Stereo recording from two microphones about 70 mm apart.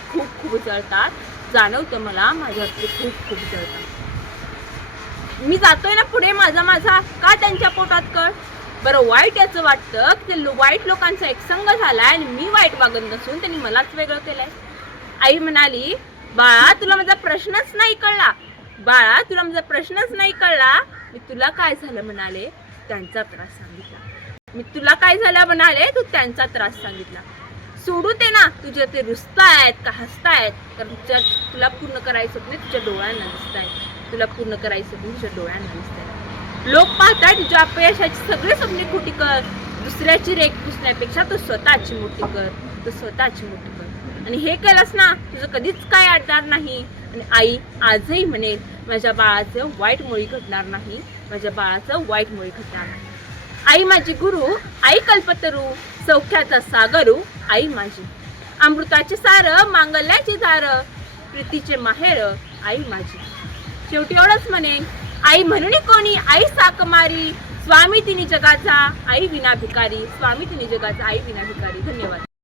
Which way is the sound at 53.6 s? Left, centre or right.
Left.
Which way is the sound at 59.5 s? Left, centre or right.
Left.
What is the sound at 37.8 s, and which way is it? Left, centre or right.
Speech, left.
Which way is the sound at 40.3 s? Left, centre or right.
Left.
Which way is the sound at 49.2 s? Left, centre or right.
Left.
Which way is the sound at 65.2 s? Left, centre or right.
Left.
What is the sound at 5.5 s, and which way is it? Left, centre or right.
A woman's voice, left.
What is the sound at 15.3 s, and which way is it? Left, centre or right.
A woman's voice, left.